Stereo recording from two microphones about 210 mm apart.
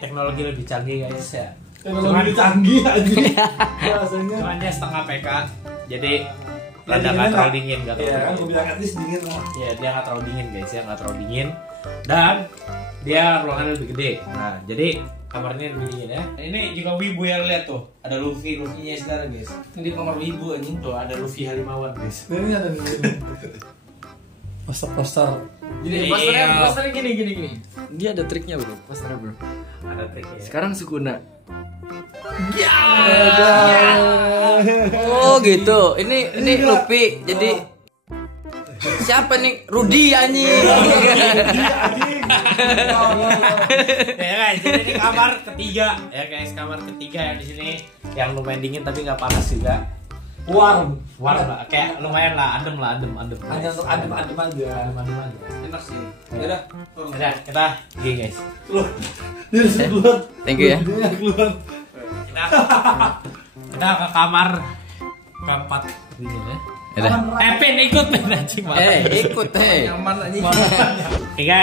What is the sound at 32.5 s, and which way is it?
Speech, 20° left (ahead or behind).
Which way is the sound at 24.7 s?
50° right (ahead or behind).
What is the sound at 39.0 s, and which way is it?
Speech, 20° right (ahead or behind).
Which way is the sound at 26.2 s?
45° right (ahead or behind).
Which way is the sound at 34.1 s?
40° right (ahead or behind).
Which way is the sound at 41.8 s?
5° right (ahead or behind).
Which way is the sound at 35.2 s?
5° right (ahead or behind).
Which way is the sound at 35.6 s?
20° right (ahead or behind).